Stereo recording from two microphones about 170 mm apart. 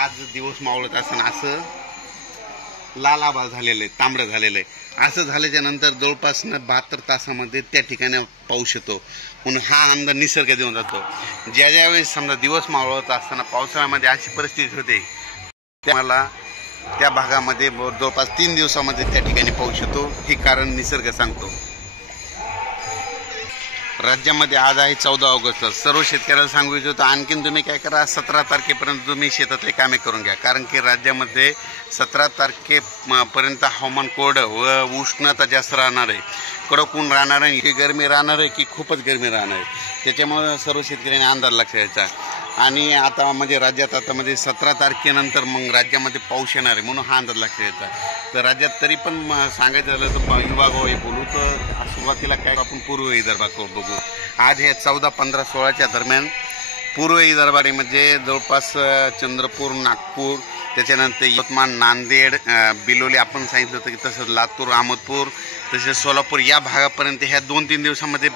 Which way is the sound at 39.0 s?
45° left (ahead or behind).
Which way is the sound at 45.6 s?
30° left (ahead or behind).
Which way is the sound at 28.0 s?
15° left (ahead or behind).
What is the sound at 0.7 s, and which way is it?
Speech, 65° right (ahead or behind).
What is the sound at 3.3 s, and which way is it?
A man's voice, 85° right.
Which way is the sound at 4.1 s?
60° right (ahead or behind).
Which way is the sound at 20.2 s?
25° left (ahead or behind).